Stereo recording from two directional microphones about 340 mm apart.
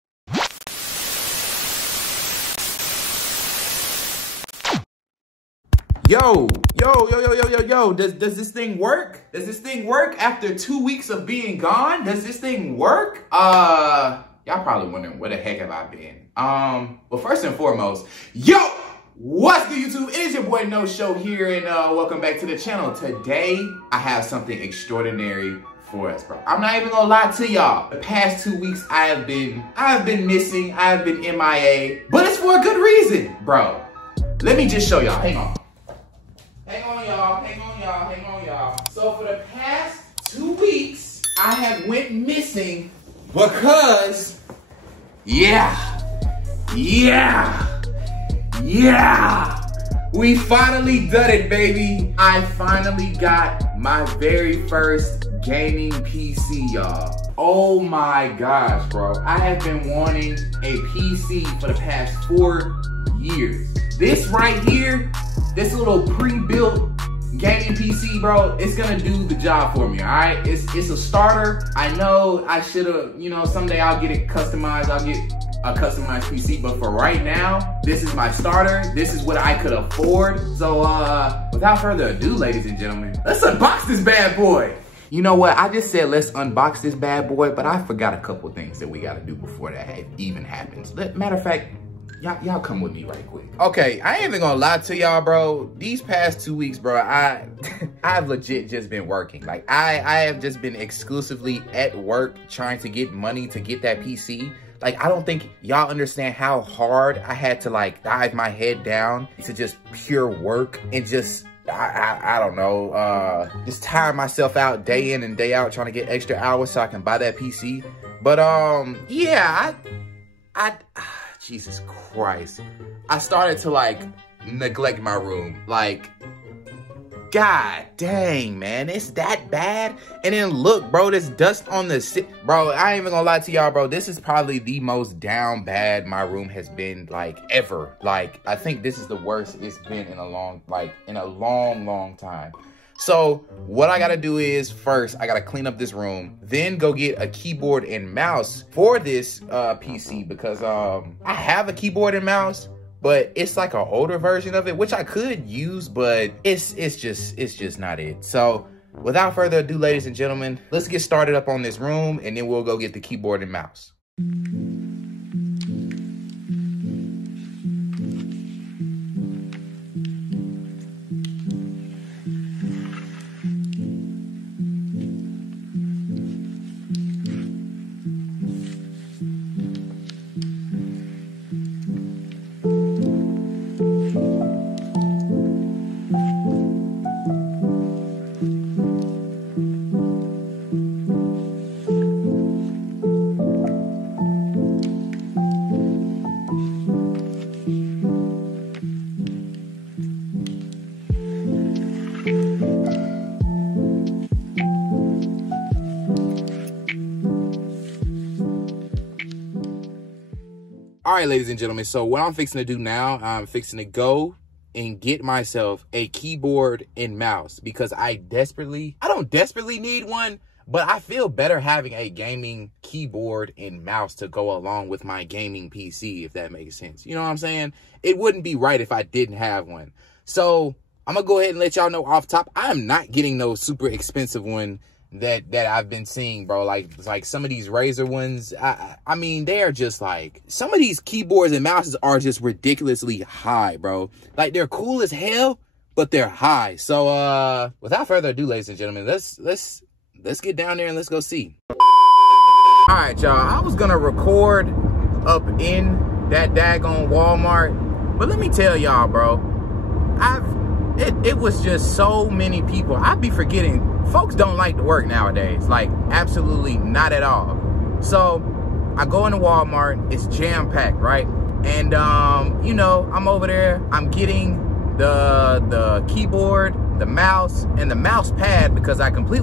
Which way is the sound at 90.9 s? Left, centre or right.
Centre.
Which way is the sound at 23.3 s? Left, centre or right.
Centre.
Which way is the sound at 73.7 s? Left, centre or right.
Centre.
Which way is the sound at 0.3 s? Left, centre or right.
Centre.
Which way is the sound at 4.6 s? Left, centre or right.
Centre.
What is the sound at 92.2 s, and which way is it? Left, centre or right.
Speech, centre.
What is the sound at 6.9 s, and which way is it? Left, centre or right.
Speech, centre.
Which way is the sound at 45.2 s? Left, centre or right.
Centre.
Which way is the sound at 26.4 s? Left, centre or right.
Centre.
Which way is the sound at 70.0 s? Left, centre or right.
Centre.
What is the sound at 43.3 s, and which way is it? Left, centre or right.
A man's voice, centre.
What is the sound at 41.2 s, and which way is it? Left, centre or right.
Speech, centre.